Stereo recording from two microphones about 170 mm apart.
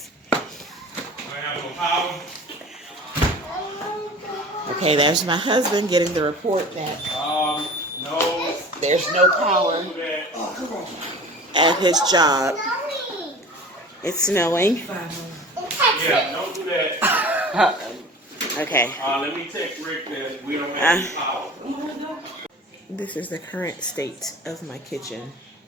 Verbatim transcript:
Okay, there's my husband getting the report that um, no, there's no power at his job. It's snowing. Yeah, don't do that. Okay. Uh, let me text Rick that we don't have uh, power. This is the current state of my kitchen.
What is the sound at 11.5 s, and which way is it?
A woman's voice, 25° right (ahead or behind).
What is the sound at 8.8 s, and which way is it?
Speech, 45° right (ahead or behind).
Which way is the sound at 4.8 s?
35° right (ahead or behind).